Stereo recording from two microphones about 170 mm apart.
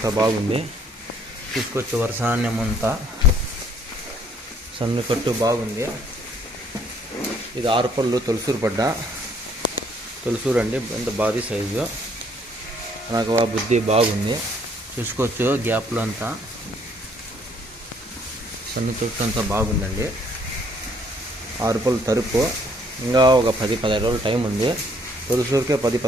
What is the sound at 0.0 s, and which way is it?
Speech, 20° right (ahead or behind).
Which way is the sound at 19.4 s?
15° right (ahead or behind).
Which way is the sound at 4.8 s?
25° right (ahead or behind).